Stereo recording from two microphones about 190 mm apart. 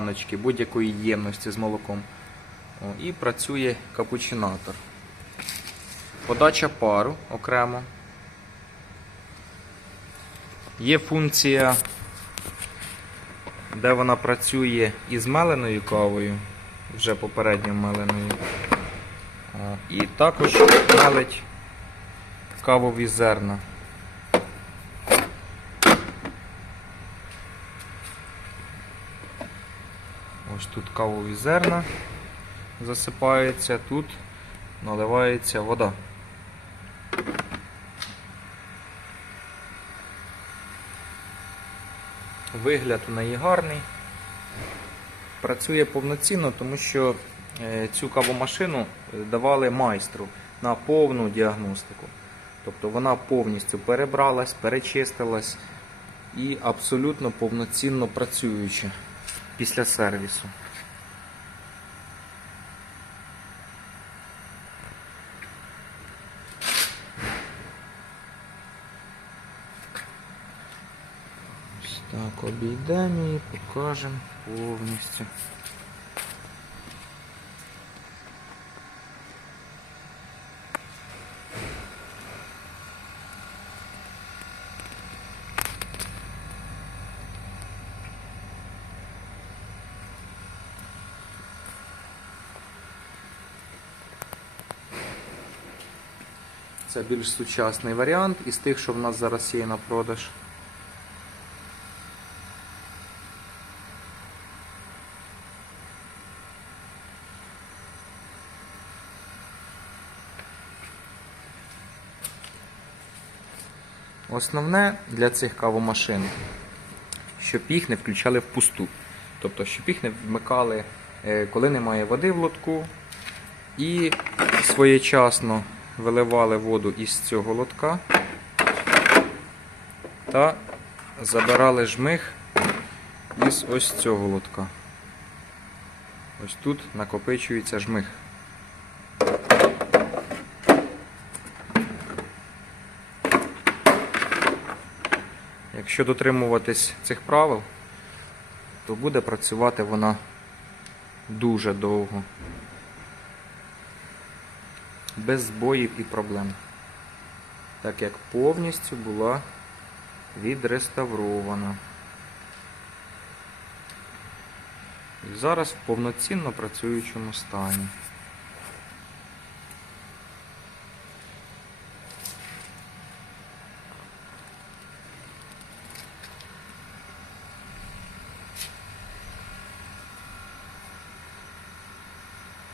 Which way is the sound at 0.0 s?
10° left (ahead or behind).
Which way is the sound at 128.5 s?
Centre (ahead or behind).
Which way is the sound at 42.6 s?
5° right (ahead or behind).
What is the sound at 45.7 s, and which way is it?
Speech, 20° right (ahead or behind).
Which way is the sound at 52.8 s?
15° right (ahead or behind).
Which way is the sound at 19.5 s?
15° right (ahead or behind).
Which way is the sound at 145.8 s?
5° right (ahead or behind).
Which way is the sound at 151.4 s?
5° right (ahead or behind).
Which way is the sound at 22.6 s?
5° right (ahead or behind).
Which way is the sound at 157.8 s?
15° right (ahead or behind).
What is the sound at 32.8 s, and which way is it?
Speech, 10° right (ahead or behind).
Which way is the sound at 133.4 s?
Centre (ahead or behind).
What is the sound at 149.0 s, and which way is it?
A man's voice, 15° right (ahead or behind).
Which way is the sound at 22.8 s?
10° right (ahead or behind).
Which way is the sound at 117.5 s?
15° right (ahead or behind).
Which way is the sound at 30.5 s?
Centre (ahead or behind).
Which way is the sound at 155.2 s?
10° right (ahead or behind).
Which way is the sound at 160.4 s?
10° right (ahead or behind).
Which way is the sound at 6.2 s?
Centre (ahead or behind).